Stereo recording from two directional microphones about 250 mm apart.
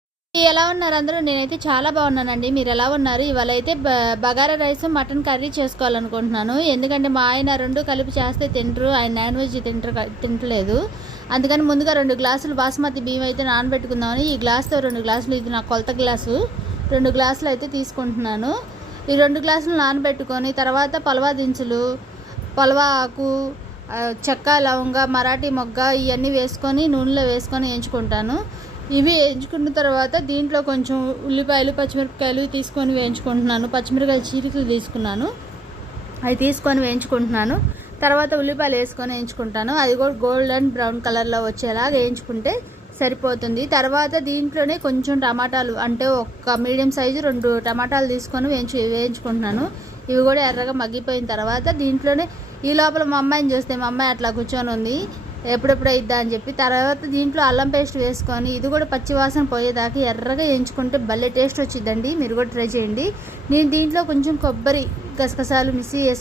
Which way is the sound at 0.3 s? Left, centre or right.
Centre.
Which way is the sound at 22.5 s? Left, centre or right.
Centre.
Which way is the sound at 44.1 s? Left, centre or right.
Centre.